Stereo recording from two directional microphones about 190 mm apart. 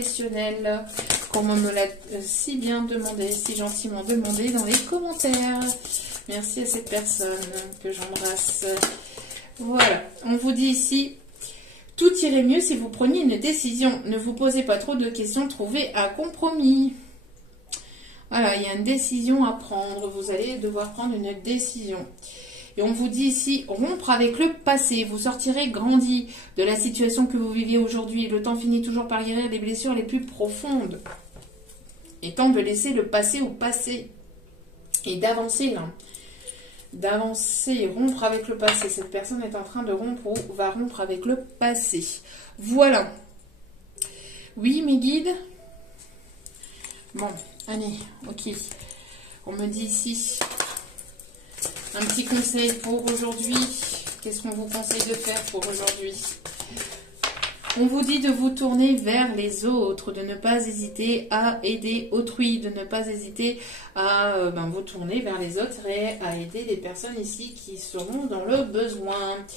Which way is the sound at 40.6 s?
40° right (ahead or behind).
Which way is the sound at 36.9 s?
40° right (ahead or behind).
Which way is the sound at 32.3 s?
40° right (ahead or behind).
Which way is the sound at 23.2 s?
40° right (ahead or behind).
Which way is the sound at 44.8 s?
40° right (ahead or behind).